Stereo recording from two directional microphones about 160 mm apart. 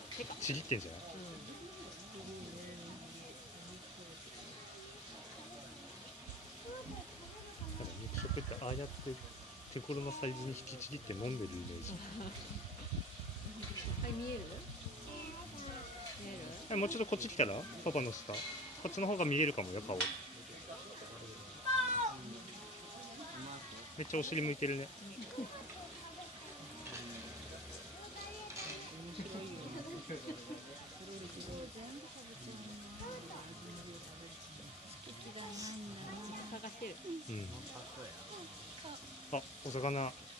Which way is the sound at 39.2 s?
45° left (ahead or behind).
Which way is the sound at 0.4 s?
45° left (ahead or behind).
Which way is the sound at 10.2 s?
45° left (ahead or behind).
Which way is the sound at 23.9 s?
50° left (ahead or behind).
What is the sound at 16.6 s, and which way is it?
Speech, 45° left (ahead or behind).